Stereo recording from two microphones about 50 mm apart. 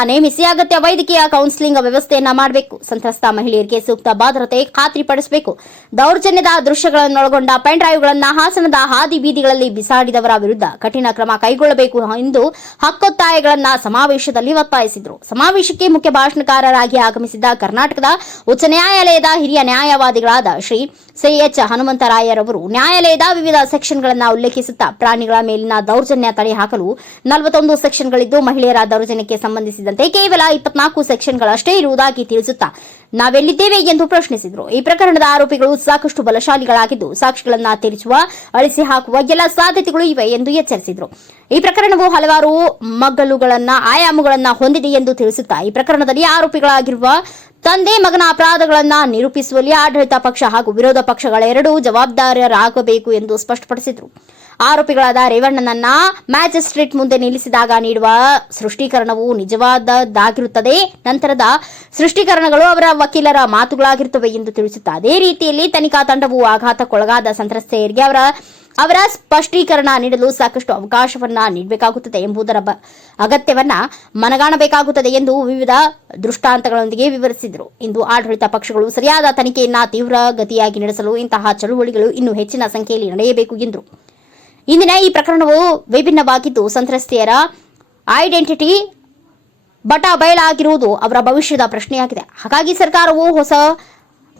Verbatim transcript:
ನೇಮಿಸಿ ಅಗತ್ಯ ವೈದ್ಯಕೀಯ ಕೌನ್ಸಿಲಿಂಗ್ ವ್ಯವಸ್ಥೆಯನ್ನ ಮಾಡಬೇಕು. ಸಂತ್ರಸ್ತ ಮಹಿಳೆಯರಿಗೆ ಸೂಕ್ತ ಭದ್ರತೆ ಖಾತ್ರಿಪಡಿಸಬೇಕು. ದೌರ್ಜನ್ಯದ ದೃಶ್ಯಗಳನ್ನೊಳಗೊಂಡ ಪೆನ್ ಡ್ರೈವ್ಗಳನ್ನು ಹಾಸನದ ಹಾದಿ ಬೀದಿಗಳಲ್ಲಿ ಬಿಸಾಡಿದವರ ವಿರುದ್ಧ ಕಠಿಣ ಕ್ರಮ ಕೈಗೊಳ್ಳಬೇಕು ಎಂದು ಹಕ್ಕೊತ್ತಾಯಗಳನ್ನು ಸಮಾವೇಶದಲ್ಲಿ ಒತ್ತಾಯಿಸಿದರು. ಸಮಾವೇಶಕ್ಕೆ ಮುಖ್ಯ ಭಾಷಣಕಾರರಾಗಿ ಆಗಮಿಸಿದ್ದ ಕರ್ನಾಟಕದ ಉಚ್ಚ ನ್ಯಾಯಾಲಯದ ಹಿರಿಯ ನ್ಯಾಯವಾದಿಗಳಾದ ಶ್ರೀ ಸಿ ಎಚ್ ಹನುಮಂತರಾಯರವರು ನ್ಯಾಯಾಲಯದ ವಿವಿಧ ಸೆಕ್ಷನ್ಗಳನ್ನು ಉಲ್ಲೇಖಿಸುತ್ತಾ ಪ್ರಾಣಿಗಳ ಮೇಲಿನ ದೌರ್ಜನ್ಯ ತಡೆ ಹಾಕಲು ನಲವತ್ತೊಂದು ಸೆಕ್ಷನ್ಗಳಿದ್ದು ಮಹಿಳೆಯರ ದೌರ್ಜನ್ಯಕ್ಕೆ ಸಂಬಂಧಿಸಿದಂತೆ ಕೇವಲ ಇಪ್ಪತ್ನಾಲ್ಕು ಸೆಕ್ಷನ್ಗಳಷ್ಟೇ ಇರುವುದಾಗಿ ತಿಳಿಸುತ್ತಾ ನಾವೆಲ್ಲಿದ್ದೇವೆ ಎಂದು ಪ್ರಶ್ನಿಸಿದರು. ಈ ಪ್ರಕರಣದ ಆರೋಪಿಗಳು ಸಾಕಷ್ಟು ಬಲಶಾಲಿಗಳಾಗಿದ್ದು ಸಾಕ್ಷಿಗಳನ್ನು ತಿರುಚುವ ಅಳಿಸಿ ಹಾಕುವ ಎಲ್ಲ ಸಾಧ್ಯತೆಗಳು ಇವೆ ಎಂದು ಎಚ್ಚರಿಸಿದರು. ಈ ಪ್ರಕರಣವು ಹಲವಾರು ಮಗ್ಗಲುಗಳನ್ನ ಆಯಾಮಗಳನ್ನ ಹೊಂದಿದೆ ಎಂದು ತಿಳಿಸುತ್ತಾ ಈ ಪ್ರಕರಣದಲ್ಲಿ ಆರೋಪಿಗಳಾಗಿರುವ ತಂದೆ ಮಗನ ಅಪರಾಧಗಳನ್ನು ನಿರೂಪಿಸುವಲ್ಲಿ ಆಡಳಿತ ಪಕ್ಷ ಹಾಗೂ ವಿರೋಧ ಪಕ್ಷಗಳೆರಡೂ ಜವಾಬ್ದಾರರಾಗಬೇಕು ಎಂದು ಸ್ಪಷ್ಟಪಡಿಸಿದರು. ಆರೋಪಿಗಳಾದ ರೇವಣ್ಣನನ್ನ ಮ್ಯಾಜಿಸ್ಟ್ರೇಟ್ ಮುಂದೆ ನಿಲ್ಲಿಸಿದಾಗ ನೀಡುವ ಸೃಷ್ಟೀಕರಣವು ನಿಜವಾದದ್ದಾಗಿರುತ್ತದೆ. ನಂತರದ ಸೃಷ್ಟೀಕರಣಗಳು ಅವರ ವಕೀಲರ ಮಾತುಗಳಾಗಿರುತ್ತವೆ ಎಂದು ತಿಳಿಸುತ್ತಾ ಅದೇ ರೀತಿಯಲ್ಲಿ ತನಿಖಾ ತಂಡವು ಆಘಾತಕ್ಕೊಳಗಾದ ಸಂತ್ರಸ್ತೆಯರಿಗೆ ಅವರ ಅವರ ಸ್ಪಷ್ಟೀಕರಣ ನೀಡಲು ಸಾಕಷ್ಟು ಅವಕಾಶವನ್ನ ನೀಡಬೇಕಾಗುತ್ತದೆ ಎಂಬುದರ ಅಗತ್ಯವನ್ನ ಮನಗಾಣಬೇಕಾಗುತ್ತದೆ ಎಂದು ವಿವಿಧ ದೃಷ್ಟಾಂತಗಳೊಂದಿಗೆ ವಿವರಿಸಿದರು. ಇಂದು ಆಡಳಿತ ಪಕ್ಷಗಳು ಸರಿಯಾದ ತನಿಖೆಯನ್ನ ತೀವ್ರಗತಿಯಾಗಿ ನಡೆಸಲು ಇಂತಹ ಚಳುವಳಿಗಳು ಇನ್ನೂ ಹೆಚ್ಚಿನ ಸಂಖ್ಯೆಯಲ್ಲಿ ನಡೆಯಬೇಕು ಎಂದರು. ಇಂದಿನ ಈ ಪ್ರಕರಣವು ವಿಭಿನ್ನವಾಗಿದ್ದು ಸಂತ್ರಸ್ತೆಯರ ಐಡೆಂಟಿಟಿ ಬಟ ಬಯಲಾಗಿರುವುದು ಅವರ ಭವಿಷ್ಯದ ಪ್ರಶ್ನೆಯಾಗಿದೆ. ಹಾಗಾಗಿ ಸರ್ಕಾರವು ಹೊಸ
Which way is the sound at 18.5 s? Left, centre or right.
Centre.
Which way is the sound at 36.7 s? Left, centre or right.
Left.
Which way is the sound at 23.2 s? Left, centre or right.
Centre.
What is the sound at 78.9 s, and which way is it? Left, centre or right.
A woman's voice, left.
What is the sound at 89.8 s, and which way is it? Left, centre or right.
Speech, centre.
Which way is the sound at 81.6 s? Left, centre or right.
Centre.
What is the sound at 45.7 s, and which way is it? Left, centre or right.
A woman's voice, centre.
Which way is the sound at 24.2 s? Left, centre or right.
Left.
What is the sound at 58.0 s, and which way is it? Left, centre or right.
A woman's voice, centre.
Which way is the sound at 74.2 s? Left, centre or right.
Centre.